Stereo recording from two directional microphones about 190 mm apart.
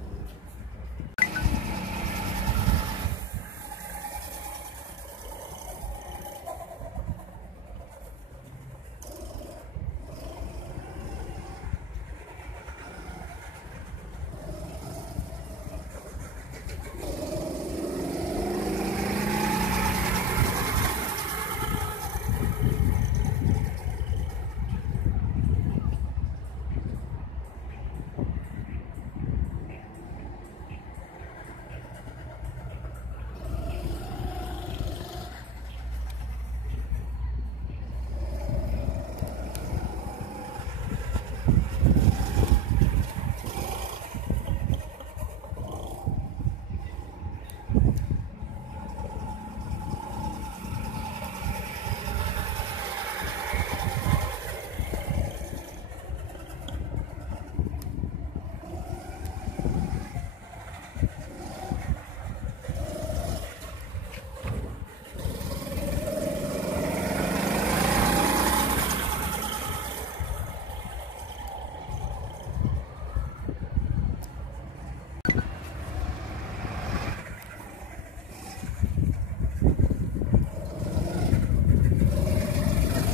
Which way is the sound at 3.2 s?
20° right (ahead or behind).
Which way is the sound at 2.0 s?
35° right (ahead or behind).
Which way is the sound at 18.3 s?
5° right (ahead or behind).